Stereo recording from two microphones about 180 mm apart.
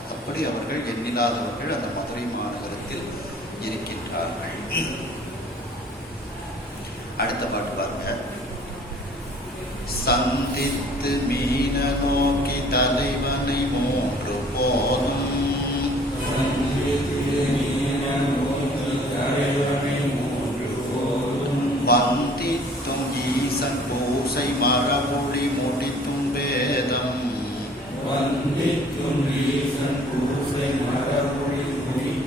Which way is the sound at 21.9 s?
60° left (ahead or behind).